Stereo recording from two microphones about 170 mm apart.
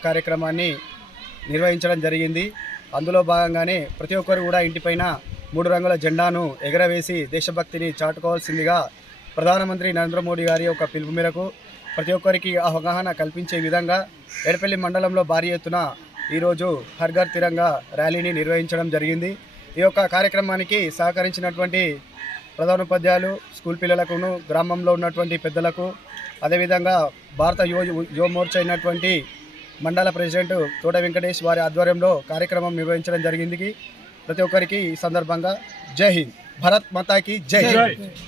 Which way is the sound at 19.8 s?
25° left (ahead or behind).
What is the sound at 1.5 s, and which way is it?
Speech, 25° left (ahead or behind).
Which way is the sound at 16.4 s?
10° left (ahead or behind).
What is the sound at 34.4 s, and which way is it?
Speech, 20° left (ahead or behind).